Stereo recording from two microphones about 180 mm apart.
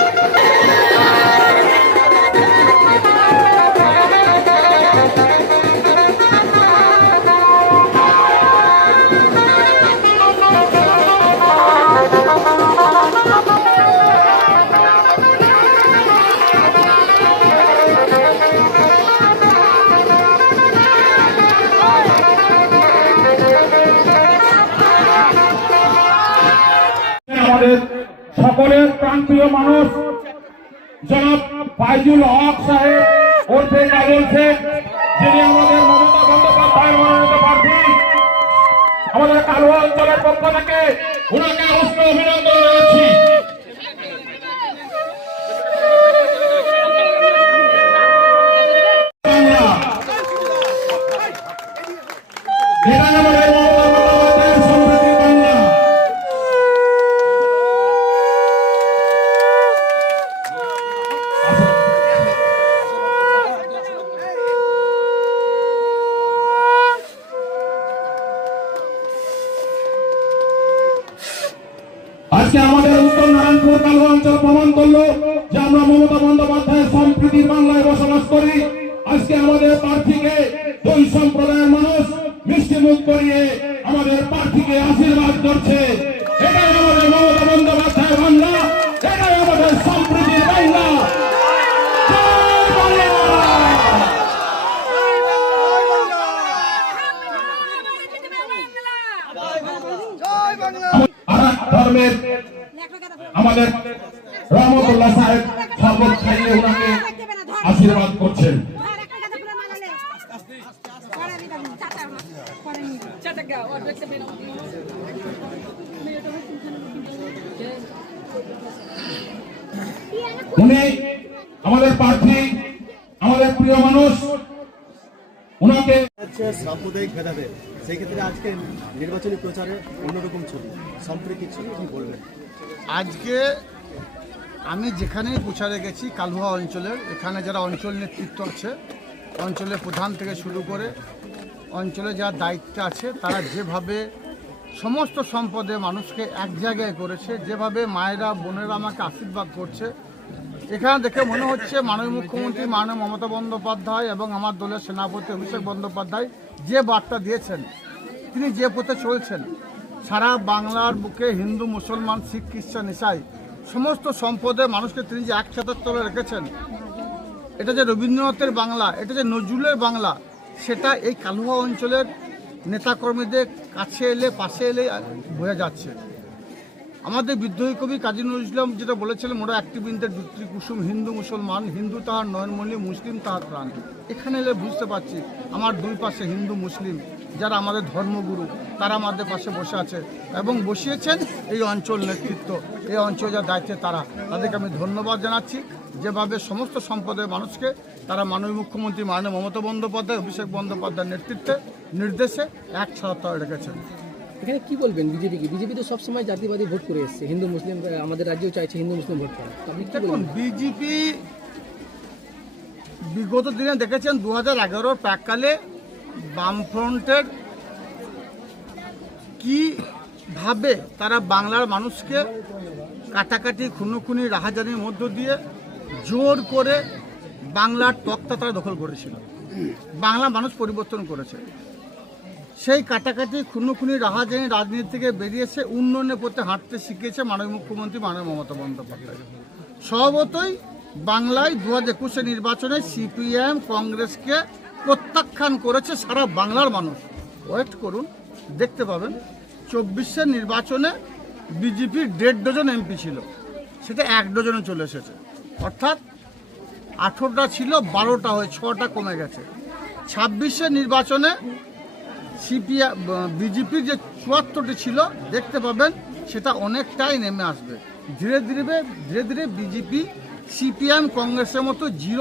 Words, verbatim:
সকলের প্রান্তীয় মানুষ জনাব ফাইজুল হক সাহেব ওরফে কাজল শেখ, যিনি আমাদের মমতা বন্দ্যোপাধ্যায়ের মনোনীত প্রার্থী, আমাদের কালুয়া অঞ্চলের পক্ষ থেকে ওনাকে উষ্ণ অভিনন্দন জানাচ্ছি। আজকে আমাদের উত্তর নারায়ণপুর কালুয়া অঞ্চল প্রমাণ করলো যে আমরা মমতা বন্দ্যোপাধ্যায়ের সম্প্রীতির বাংলায় বসবাস করি। আজকে আমাদের প্রার্থীকে দুই সম্প্রদায়ের মানুষ মিষ্টি মুখ করিয়ে আমাদের প্রার্থীকে আশীর্বাদ করছে। এটাই আমাদের মমতা বন্দ্যোপাধ্যায়ের বাংলা, এটাই আমাদের সম্প্রীতির বাংলা। ধর্মের আমাদের রহমতুল্লাহ সাহেব শরবত খাইয়ে ওনাকে আশীর্বাদ করছেন। উনি আমাদের প্রার্থী, আমাদের প্রিয় মানুষ, ওনাকে সাম্প্রদায়িক ভেদাভেদ, সেই ক্ষেত্রে আজকে নির্বাচনী প্রচারে অন্যরকম ছবি, সম্প্রীতির ছবি, কি বলবেন? আজকে আমি যেখানেই প্রচারে গেছি কালুয়া অঞ্চলের, এখানে যারা অঞ্চল নেতৃত্ব আছে, অঞ্চলের প্রধান থেকে শুরু করে অঞ্চলে যারা দায়িত্ব আছে, তারা যেভাবে সমস্ত সম্পদের মানুষকে এক জায়গায় করেছে, যেভাবে মায়েরা বোনেরা আমাকে আশীর্বাদ করছে, এখানে দেখে মনে হচ্ছে মাননীয় মুখ্যমন্ত্রী মাননীয় মমতা বন্দ্যোপাধ্যায় এবং আমার দলের সেনাপতি অভিষেক বন্দ্যোপাধ্যায় যে বার্তা দিয়েছেন, তিনি যে পথে চলছেন, সারা বাংলার বুকে হিন্দু মুসলমান শিখ খ্রিস্টান ইসাই সমস্ত সম্পদের মানুষকে তিনি যে একসাথে তলে রেখেছেন, এটা যে রবীন্দ্রনাথের বাংলা, এটা যে নজরুলের বাংলা, সেটা এই কালুয়া অঞ্চলের নেতাকর্মীদের কাছে এলে পাশে এলে বোঝা যাচ্ছে। আমাদের বিদ্রোহী কবি কাজী নজরুল ইসলাম যেটা বলেছিলেন, মোরা একটি বৃন্দের দুটি কুসুম, হিন্দু মুসলমান, হিন্দু তাহার নয়নমণি, মুসলিম তাহার প্রাণ। এখানে এলে বুঝতে পারছি আমার দুই পাশে হিন্দু মুসলিম যারা আমাদের ধর্মগুরু, তারা আমাদের পাশে বসে আছে এবং বসিয়েছেন এই অঞ্চল নেতৃত্ব, এই অঞ্চল যার দায়িত্বে তারা, তাদেরকে আমি ধন্যবাদ জানাচ্ছি। যেভাবে সমস্ত সম্প্রদায়ের মানুষকে তারা মাননীয় মুখ্যমন্ত্রী মাননীয় মমতা বন্দ্যোপাধ্যায় অভিষেক বন্দ্যোপাধ্যায়ের নেতৃত্বে নির্দেশে এক ছাড়া রেখেছেন। এখানে কি বলবেন বিজেপিকে? বিজেপি তো সবসময় জাতিবাদী ভোট করে এসছে, হিন্দু মুসলিম আমাদের রাজ্যেও চাইছে হিন্দু মুসলিম ভোট করা। দেখুন, বিজেপি বিগত দিনে দেখেছেন দু হাজার এগারোর প্রাককালে বামফ্রন্টের কীভাবে তারা বাংলার মানুষকে কাটাকাটি খুনোখুনি রাহাজানির মধ্য দিয়ে জোর করে বাংলার তক্তা তারা দখল করেছিল। বাংলা মানুষ পরিবর্তন করেছে, সেই কাটাকাটি খুনোখুনি রাহাজানি রাজনীতি থেকে বেরিয়েছে, উন্নয়নের পথে হাঁটতে শিখিয়েছে মাননীয় মুখ্যমন্ত্রী মাননীয় মমতা বন্দ্যোপাধ্যায়। স্বভাবতই বাংলায় দু হাজার একুশে নির্বাচনে সিপিএম কংগ্রেসকে প্রত্যাখ্যান করেছে সারা বাংলার মানুষ। ওয়েট করুন, দেখতে পাবেন। চব্বিশের নির্বাচনে বিজেপির দেড় ডজন এমপি ছিল, সেটা এক ডজনে চলে এসেছে, অর্থাৎ আঠেরোটা ছিল বারোটা হয়ে ছটা কমে গেছে। ছাব্বিশের নির্বাচনে সিপিআই বিজেপির যে চুয়াত্তরটি ছিল, দেখতে পাবেন সেটা অনেকটাই নেমে আসবে। ধীরে ধীরে ধীরে ধীরে বিজেপি সিপিএম কংগ্রেসের মতো জিরো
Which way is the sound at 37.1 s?
25° right (ahead or behind).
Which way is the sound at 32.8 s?
25° right (ahead or behind).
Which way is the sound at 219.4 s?
10° right (ahead or behind).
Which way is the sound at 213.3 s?
10° right (ahead or behind).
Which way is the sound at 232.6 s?
10° right (ahead or behind).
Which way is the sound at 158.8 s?
15° right (ahead or behind).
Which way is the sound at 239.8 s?
10° right (ahead or behind).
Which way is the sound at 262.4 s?
10° right (ahead or behind).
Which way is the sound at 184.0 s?
5° right (ahead or behind).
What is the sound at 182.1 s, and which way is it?
Speech, 5° right (ahead or behind).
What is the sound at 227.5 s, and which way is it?
Speech, 10° right (ahead or behind).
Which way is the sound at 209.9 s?
10° right (ahead or behind).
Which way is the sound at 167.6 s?
10° right (ahead or behind).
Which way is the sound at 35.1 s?
40° right (ahead or behind).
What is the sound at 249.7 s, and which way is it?
A man's voice, 10° right (ahead or behind).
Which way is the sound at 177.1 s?
10° right (ahead or behind).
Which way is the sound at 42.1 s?
35° right (ahead or behind).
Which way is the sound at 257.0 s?
10° right (ahead or behind).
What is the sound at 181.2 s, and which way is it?
Speech, 10° right (ahead or behind).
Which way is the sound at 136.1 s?
5° right (ahead or behind).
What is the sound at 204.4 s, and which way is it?
Speech, 55° right (ahead or behind).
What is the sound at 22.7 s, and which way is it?
Music, 60° left (ahead or behind).